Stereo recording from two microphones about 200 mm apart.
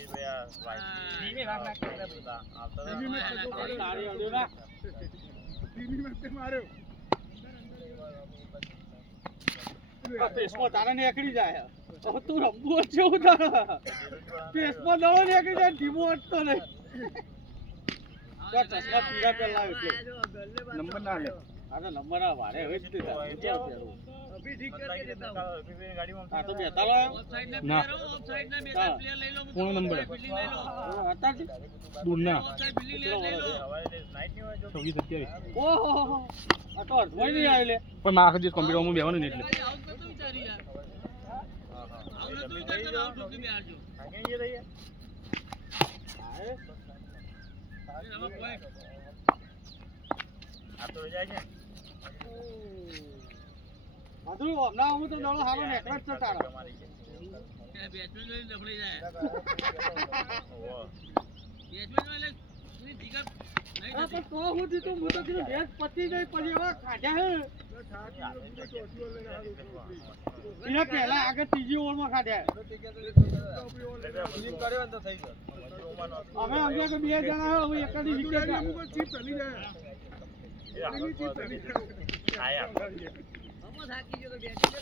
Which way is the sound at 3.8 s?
30° right (ahead or behind).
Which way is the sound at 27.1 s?
60° right (ahead or behind).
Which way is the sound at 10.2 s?
45° right (ahead or behind).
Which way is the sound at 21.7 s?
45° right (ahead or behind).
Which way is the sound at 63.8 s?
60° right (ahead or behind).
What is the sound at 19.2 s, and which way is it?
Speech, 45° right (ahead or behind).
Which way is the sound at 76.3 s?
30° right (ahead or behind).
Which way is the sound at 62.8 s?
65° right (ahead or behind).